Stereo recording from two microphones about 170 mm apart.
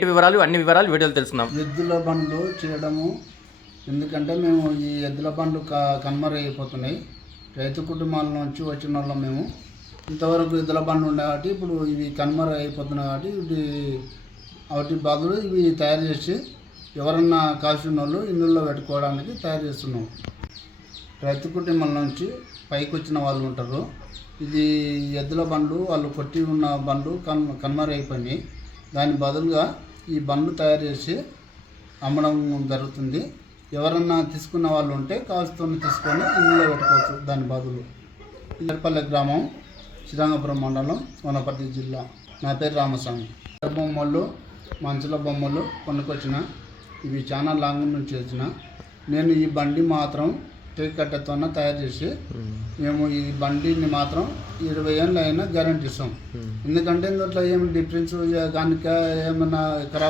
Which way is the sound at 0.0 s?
20° left (ahead or behind).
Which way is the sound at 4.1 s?
10° right (ahead or behind).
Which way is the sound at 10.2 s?
5° right (ahead or behind).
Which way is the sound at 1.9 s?
5° right (ahead or behind).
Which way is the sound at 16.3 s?
10° right (ahead or behind).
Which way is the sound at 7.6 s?
10° right (ahead or behind).